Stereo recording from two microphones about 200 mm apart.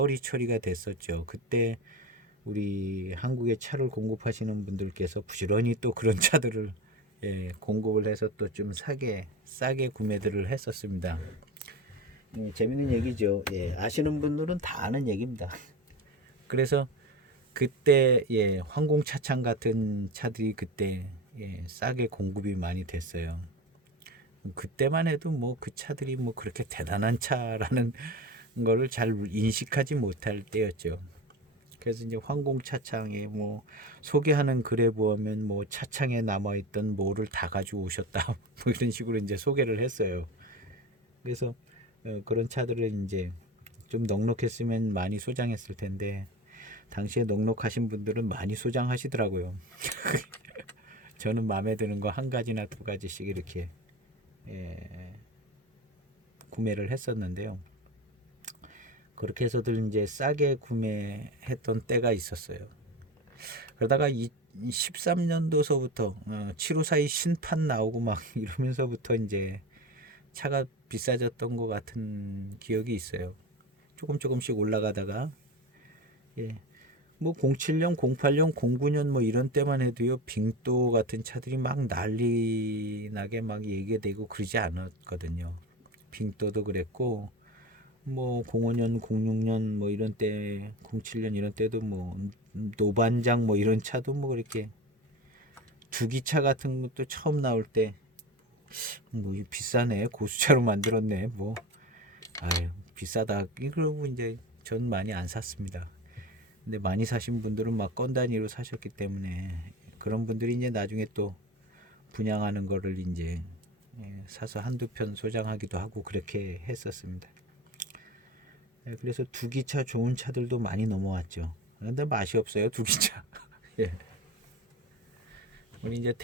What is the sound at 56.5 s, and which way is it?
Speech, 40° right (ahead or behind).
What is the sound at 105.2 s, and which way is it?
Speech, 45° right (ahead or behind).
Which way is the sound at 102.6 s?
45° right (ahead or behind).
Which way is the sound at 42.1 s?
35° right (ahead or behind).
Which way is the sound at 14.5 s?
40° right (ahead or behind).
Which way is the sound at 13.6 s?
35° left (ahead or behind).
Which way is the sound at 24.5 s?
50° right (ahead or behind).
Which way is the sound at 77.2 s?
40° right (ahead or behind).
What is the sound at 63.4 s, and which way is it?
Speech, 50° right (ahead or behind).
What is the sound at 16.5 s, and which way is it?
Speech, 50° right (ahead or behind).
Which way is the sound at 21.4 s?
50° right (ahead or behind).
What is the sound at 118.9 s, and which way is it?
Speech, 40° right (ahead or behind).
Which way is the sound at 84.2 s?
50° right (ahead or behind).